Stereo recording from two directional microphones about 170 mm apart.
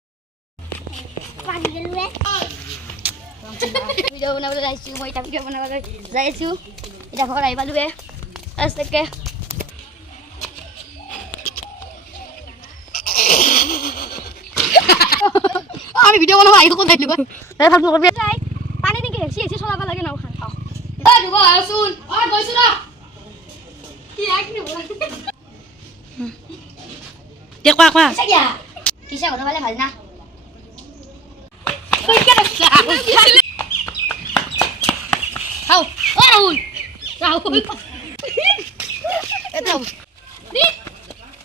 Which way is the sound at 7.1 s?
20° right (ahead or behind).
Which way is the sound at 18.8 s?
5° left (ahead or behind).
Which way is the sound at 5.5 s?
55° right (ahead or behind).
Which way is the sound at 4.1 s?
30° left (ahead or behind).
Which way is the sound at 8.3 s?
5° left (ahead or behind).